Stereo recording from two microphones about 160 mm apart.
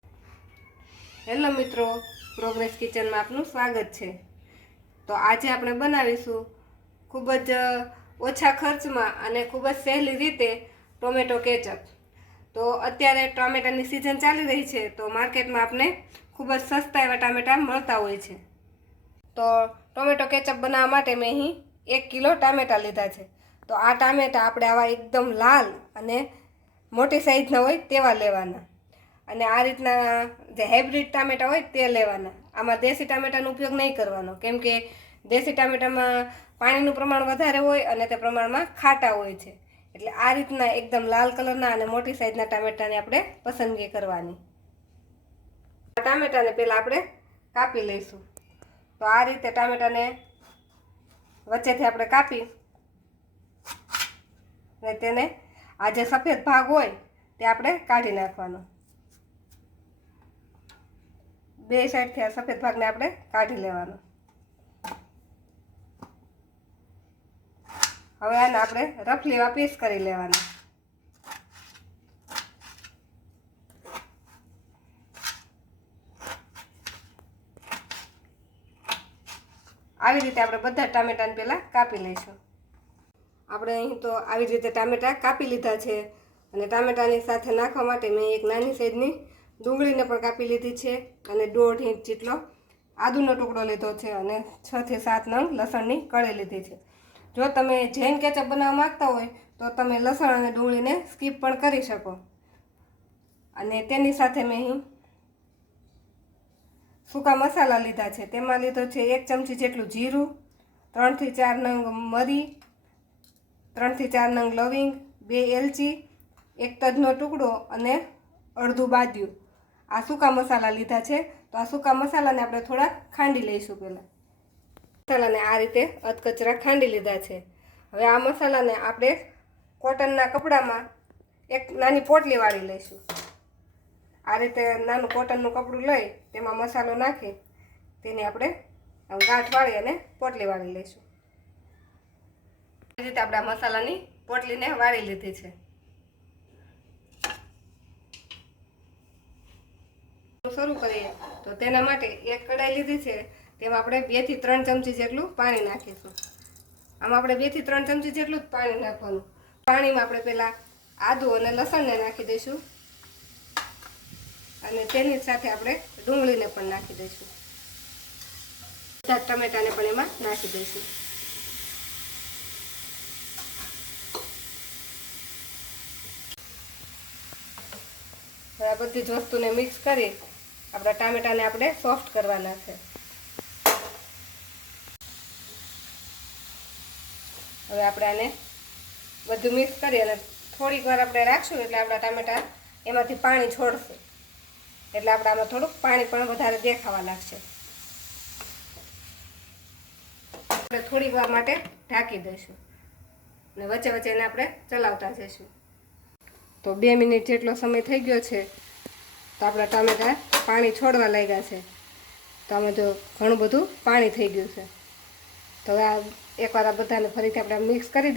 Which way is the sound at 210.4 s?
85° left.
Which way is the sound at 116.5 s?
20° left (ahead or behind).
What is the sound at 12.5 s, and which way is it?
A woman's voice, 15° left (ahead or behind).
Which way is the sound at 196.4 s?
40° left (ahead or behind).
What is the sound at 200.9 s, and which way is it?
Speech, 50° left (ahead or behind).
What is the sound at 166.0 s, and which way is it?
A woman's voice, 60° left (ahead or behind).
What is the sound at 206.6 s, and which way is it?
A woman's voice, 60° left (ahead or behind).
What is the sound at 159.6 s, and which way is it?
A woman's voice, 60° left (ahead or behind).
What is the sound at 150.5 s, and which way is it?
A woman's voice, 55° left (ahead or behind).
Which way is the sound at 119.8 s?
20° left (ahead or behind).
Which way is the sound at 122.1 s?
25° left (ahead or behind).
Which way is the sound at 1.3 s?
15° left (ahead or behind).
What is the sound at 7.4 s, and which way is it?
A woman's voice, 15° left (ahead or behind).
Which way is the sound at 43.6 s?
25° left (ahead or behind).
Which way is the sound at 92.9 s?
15° left (ahead or behind).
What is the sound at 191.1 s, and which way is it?
Speech, 40° left (ahead or behind).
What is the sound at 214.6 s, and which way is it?
A woman's voice, 60° left (ahead or behind).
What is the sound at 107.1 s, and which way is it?
A woman's voice, 20° left (ahead or behind).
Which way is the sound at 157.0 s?
70° left (ahead or behind).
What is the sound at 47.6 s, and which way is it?
A woman's voice, 10° left (ahead or behind).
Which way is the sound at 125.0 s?
30° left (ahead or behind).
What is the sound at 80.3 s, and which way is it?
A woman's voice, 20° left (ahead or behind).